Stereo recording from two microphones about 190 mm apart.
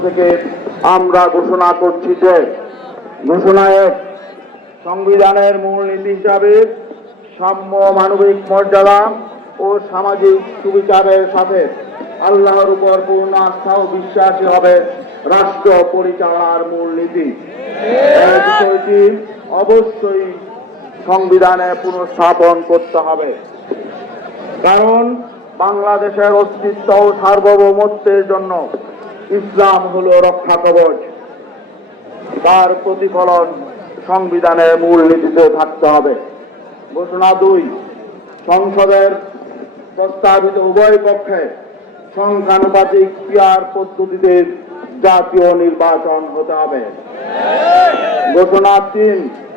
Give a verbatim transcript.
থেকে আমরা ঘোষণা করছি যে ঘোষণায় সংবিধানের মূলনীতি হিসাবে সাম্য, মানবিক মর্যাদা ও সামাজিক সুবিচারের সাথে আল্লাহর উপর পূর্ণ আস্থা ও বিশ্বাসী হবে রাষ্ট্র পরিচালনার মূলনীতি। এই বিষয়টি অবশ্যই সংবিধানে পুনঃস্থাপন করতে হবে, কারণ বাংলাদেশের অস্তিত্ব ও সার্বভৌমত্বের জন্য ইসলাম হলো রক্ষা কবচ। তার প্রতিফলন সংবিধানের মূলনীতিতে থাকতে হবে। ঘোষণা দুই, সংসদের প্রস্তাবিত উভয় পক্ষে সংখ্যানুপাতিক পিয়ার পদ্ধতিতে জাতীয় নির্বাচন হতে হবে। ঘোষণা তিন,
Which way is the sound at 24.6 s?
50° right (ahead or behind).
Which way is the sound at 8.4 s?
5° right (ahead or behind).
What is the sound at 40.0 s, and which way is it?
A man's voice, 60° left (ahead or behind).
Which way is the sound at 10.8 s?
35° left (ahead or behind).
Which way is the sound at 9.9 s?
20° left (ahead or behind).